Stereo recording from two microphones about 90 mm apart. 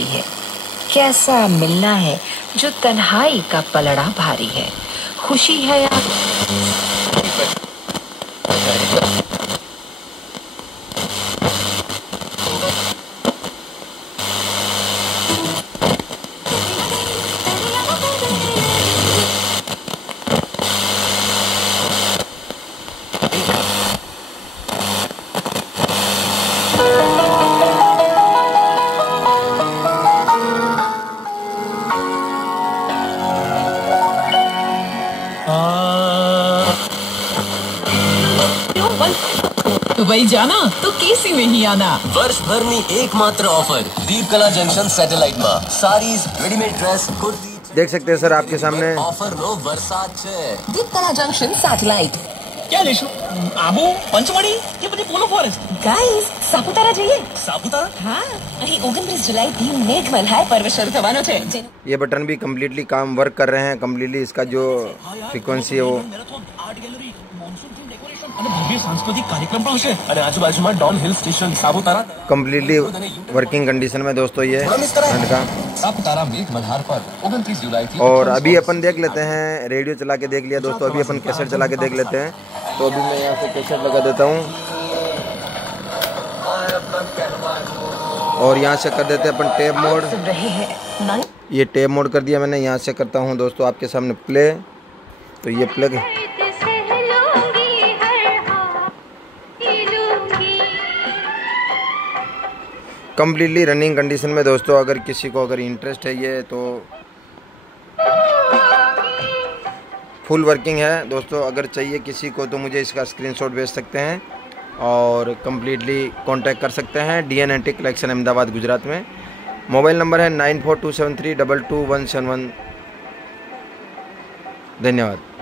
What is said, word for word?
है। कैसा मिलना है जो तन्हाई का पलड़ा भारी है। खुशी है या दुबई जाना तो केसी में ही आना। वर्ष भर में एकमात्र ऑफर दीपकला जंक्शन सैटेलाइट में सारीज रेडीमेड ड्रेस कुर्ती देख सकते हैं सर आपके सामने ऑफर नो बरसात है। दीपकला जंक्शन सैटेलाइट क्या लेशो आबू पंचमढ़ी કે પછી પોલો ફોરેસ્ટ ગાઈસ સાપુતારા જઈએ। સાપુતારા હા અહીં ઓગણત્રીસ जुलाई થી મેઘમલ્હાર પર્વ શરૂ થવાનો છે। ये बटन भी कम्प्लीटली काम वर्क कर रहे हैं। कम्प्लीटली इसका जो फ्रीक्वेंसी है वो सांस्कृतिक कार्यक्रम पण हशे અને આજુબાજુમાં Don hill station Saputara completely working condition में दोस्तों ये का सापुतारा मेघमल्हार पर उनतीस जुलाई थी। और अभी अपन देख लेते हैं, रेडियो चला के देख लिया दोस्तों, अभी अपन कैसेट चला के देख लेते हैं। तो अभी मैं यहाँ से कैसेट लगा देता हूँ और यहाँ से कर देते हैं अपन टेप मोड। ये टेप मोड कर दिया मैंने। यहाँ से करता हूँ दोस्तों आपके सामने प्ले। तो ये प्लग कम्प्लीटली रनिंग कंडीशन में दोस्तों। अगर किसी को अगर इंटरेस्ट है ये तो फुल वर्किंग है दोस्तों। अगर चाहिए किसी को तो मुझे इसका स्क्रीनशॉट भेज सकते हैं और कम्प्लीटली कांटेक्ट कर सकते हैं। D N antique collection Ahmedabad Gujarat में। मोबाइल नंबर है nine four to seven three double two one seven one. धन्यवाद।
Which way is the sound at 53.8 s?
5° right (ahead or behind).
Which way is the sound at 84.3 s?
10° left (ahead or behind).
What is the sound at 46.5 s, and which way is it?
Speech, 15° left (ahead or behind).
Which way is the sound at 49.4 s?
70° left (ahead or behind).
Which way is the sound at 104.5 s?
20° left (ahead or behind).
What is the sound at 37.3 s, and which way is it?
Vehicle, 5° right (ahead or behind).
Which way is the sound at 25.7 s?
Centre (ahead or behind).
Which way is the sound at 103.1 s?
15° left (ahead or behind).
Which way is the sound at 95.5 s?
30° left (ahead or behind).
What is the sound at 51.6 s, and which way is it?
Speech, 20° left (ahead or behind).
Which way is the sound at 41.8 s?
Centre (ahead or behind).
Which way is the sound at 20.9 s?
5° right (ahead or behind).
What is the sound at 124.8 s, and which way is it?
Speech, 10° left (ahead or behind).